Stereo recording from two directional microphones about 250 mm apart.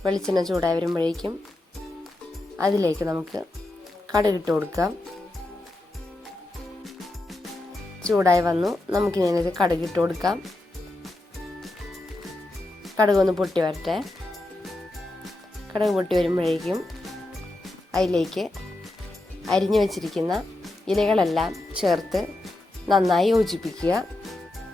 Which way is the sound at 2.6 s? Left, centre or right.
Centre.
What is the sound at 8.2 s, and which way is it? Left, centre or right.
Speech, centre.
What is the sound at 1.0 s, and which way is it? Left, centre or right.
Speech, centre.